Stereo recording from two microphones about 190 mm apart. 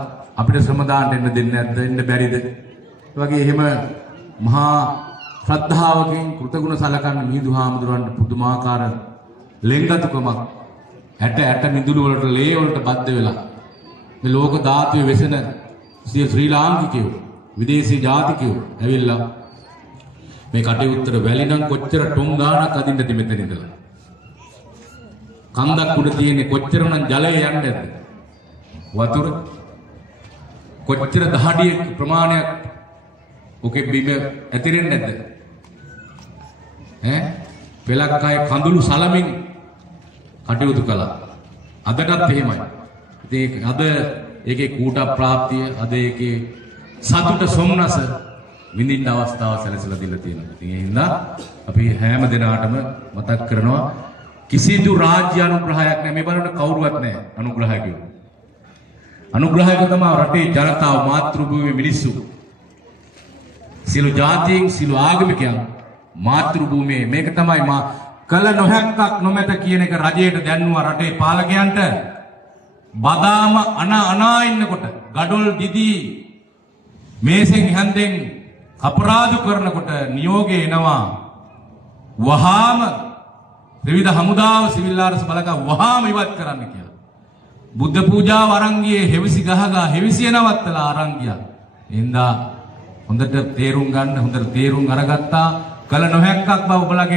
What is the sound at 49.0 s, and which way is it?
A man's voice, 30° right (ahead or behind).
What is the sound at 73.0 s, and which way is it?
A man's voice, 5° left (ahead or behind).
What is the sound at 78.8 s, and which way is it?
A man's voice, 5° left (ahead or behind).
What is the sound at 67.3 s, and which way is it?
A man's voice, 25° right (ahead or behind).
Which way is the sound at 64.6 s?
35° right (ahead or behind).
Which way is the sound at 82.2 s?
5° left (ahead or behind).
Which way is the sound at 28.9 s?
25° right (ahead or behind).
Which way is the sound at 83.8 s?
5° left (ahead or behind).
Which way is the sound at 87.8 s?
5° left (ahead or behind).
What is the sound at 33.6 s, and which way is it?
A man's voice, 25° right (ahead or behind).